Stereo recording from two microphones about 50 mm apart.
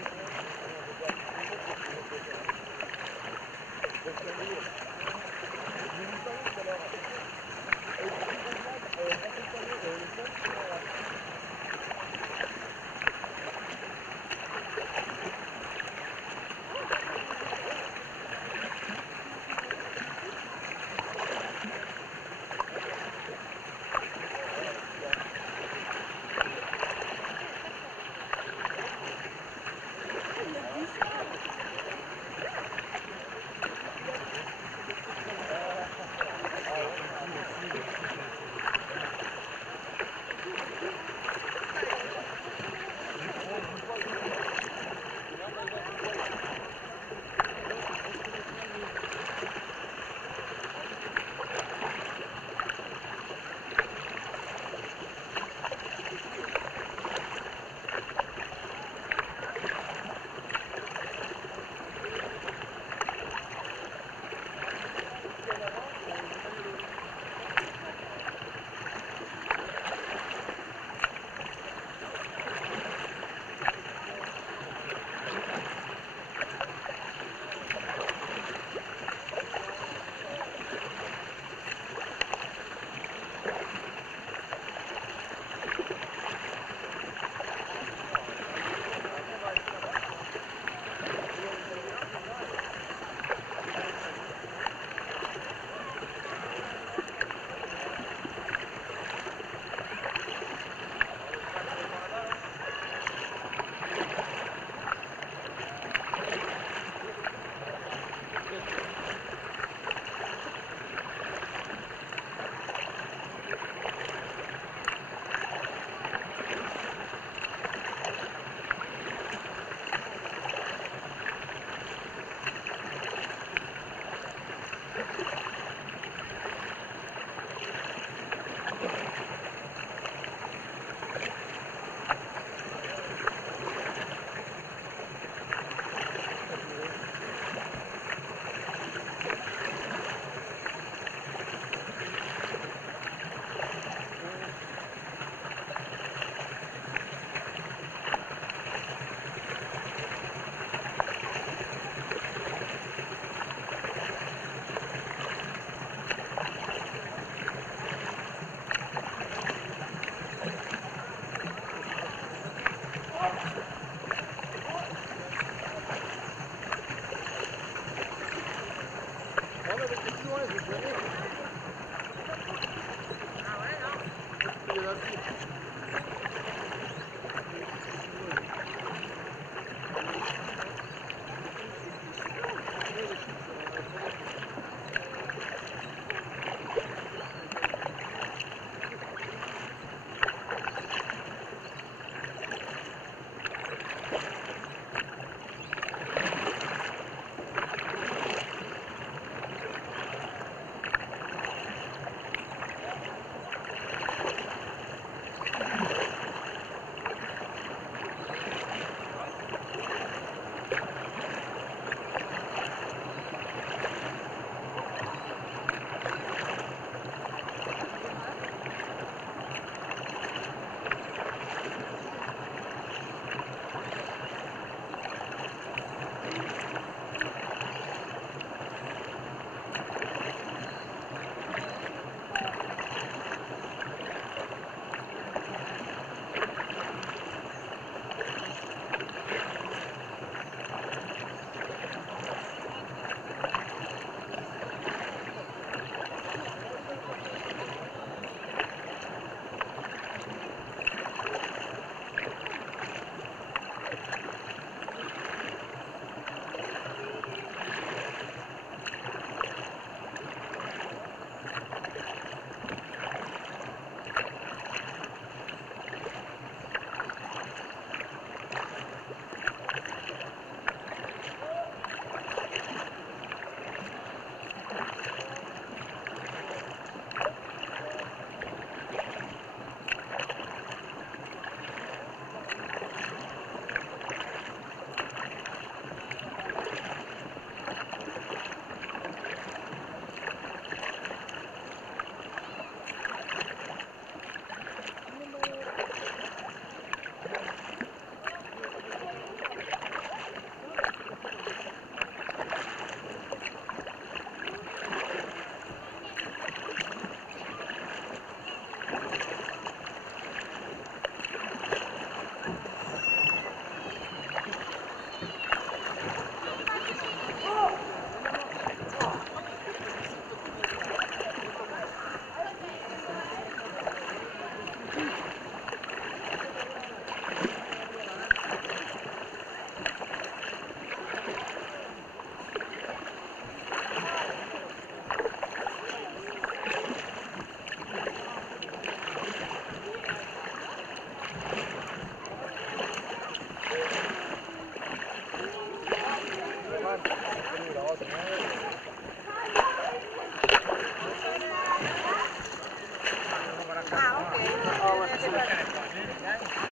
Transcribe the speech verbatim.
Ah, ok.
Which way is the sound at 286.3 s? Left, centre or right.
Right.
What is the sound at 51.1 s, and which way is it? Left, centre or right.
Boat, right.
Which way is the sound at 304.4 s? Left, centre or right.
Right.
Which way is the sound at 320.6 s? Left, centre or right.
Left.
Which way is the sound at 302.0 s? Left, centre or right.
Right.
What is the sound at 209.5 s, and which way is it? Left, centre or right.
Boat, left.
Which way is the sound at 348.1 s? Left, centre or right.
Right.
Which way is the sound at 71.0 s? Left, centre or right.
Left.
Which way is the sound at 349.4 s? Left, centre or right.
Left.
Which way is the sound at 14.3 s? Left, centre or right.
Left.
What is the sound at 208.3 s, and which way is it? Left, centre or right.
Stream, right.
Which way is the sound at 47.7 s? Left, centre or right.
Left.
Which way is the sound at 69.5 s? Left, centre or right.
Right.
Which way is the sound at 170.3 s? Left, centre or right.
Right.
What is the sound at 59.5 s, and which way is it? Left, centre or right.
Boat, centre.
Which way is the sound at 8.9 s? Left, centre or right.
Left.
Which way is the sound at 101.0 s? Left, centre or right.
Right.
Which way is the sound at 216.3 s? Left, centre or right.
Centre.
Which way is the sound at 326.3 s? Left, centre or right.
Left.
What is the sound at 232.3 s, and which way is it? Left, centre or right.
Rowboat, left.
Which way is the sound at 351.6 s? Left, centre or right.
Right.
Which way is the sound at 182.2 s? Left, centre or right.
Left.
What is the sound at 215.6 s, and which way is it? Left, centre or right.
Boat, right.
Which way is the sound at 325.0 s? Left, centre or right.
Right.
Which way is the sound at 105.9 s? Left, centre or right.
Right.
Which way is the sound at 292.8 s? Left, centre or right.
Left.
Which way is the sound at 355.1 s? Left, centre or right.
Right.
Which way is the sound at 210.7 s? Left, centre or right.
Right.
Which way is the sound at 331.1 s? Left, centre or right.
Right.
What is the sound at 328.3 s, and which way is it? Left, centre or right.
Rowboat, left.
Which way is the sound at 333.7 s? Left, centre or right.
Left.